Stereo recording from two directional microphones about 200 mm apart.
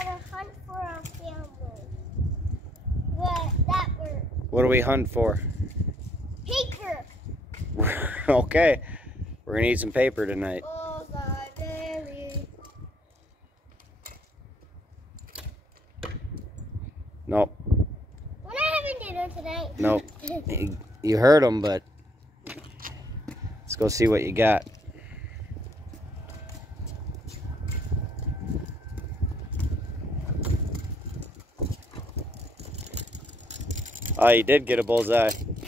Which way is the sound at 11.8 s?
5° right (ahead or behind).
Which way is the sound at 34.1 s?
10° right (ahead or behind).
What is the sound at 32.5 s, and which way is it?
Vehicle, 30° right (ahead or behind).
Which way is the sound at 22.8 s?
45° right (ahead or behind).